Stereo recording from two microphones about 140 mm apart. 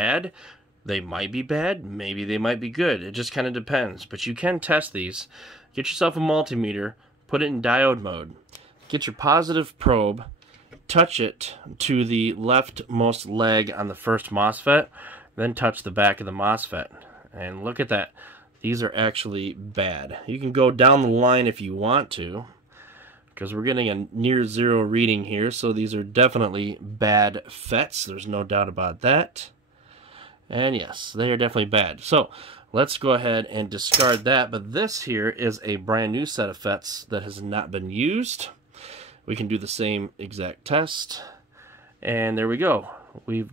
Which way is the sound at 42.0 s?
15° right (ahead or behind).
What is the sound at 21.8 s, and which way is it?
Speech, 45° right (ahead or behind).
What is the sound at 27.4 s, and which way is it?
Speech, 50° right (ahead or behind).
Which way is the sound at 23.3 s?
15° right (ahead or behind).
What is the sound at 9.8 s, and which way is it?
Speech, 45° right (ahead or behind).